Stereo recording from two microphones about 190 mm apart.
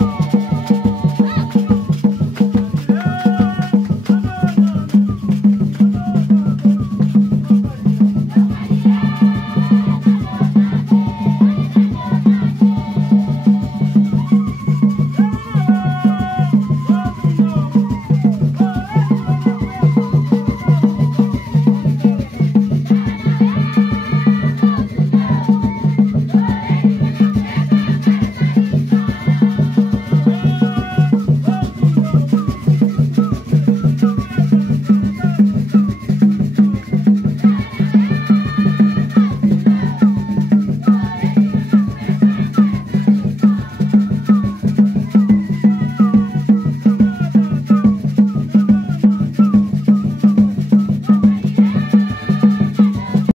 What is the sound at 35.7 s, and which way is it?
Music, 60° right (ahead or behind).